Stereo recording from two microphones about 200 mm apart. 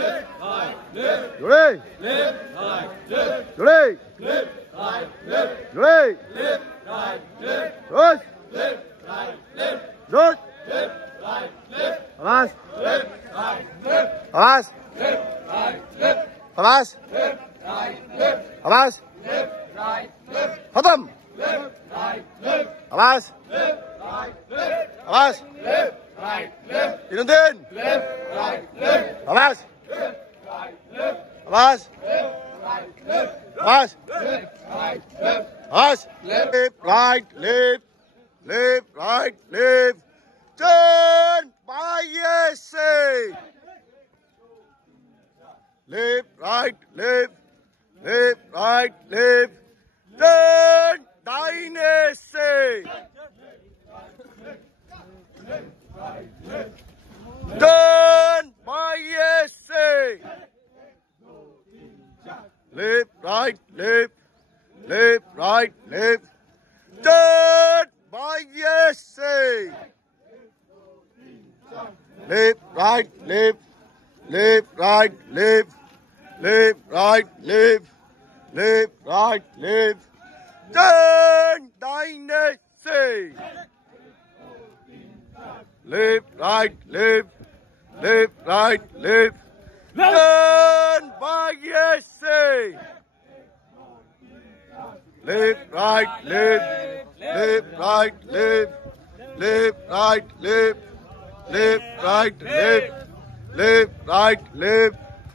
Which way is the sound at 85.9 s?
10° right (ahead or behind).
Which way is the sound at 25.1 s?
Centre (ahead or behind).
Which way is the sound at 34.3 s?
50° right (ahead or behind).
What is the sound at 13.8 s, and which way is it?
Speech, 50° right (ahead or behind).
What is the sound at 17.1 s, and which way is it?
Speech, 50° right (ahead or behind).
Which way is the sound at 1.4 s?
10° right (ahead or behind).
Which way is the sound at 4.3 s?
25° right (ahead or behind).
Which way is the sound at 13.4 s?
35° right (ahead or behind).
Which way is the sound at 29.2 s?
10° right (ahead or behind).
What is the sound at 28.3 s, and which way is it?
Battle cry, 15° left (ahead or behind).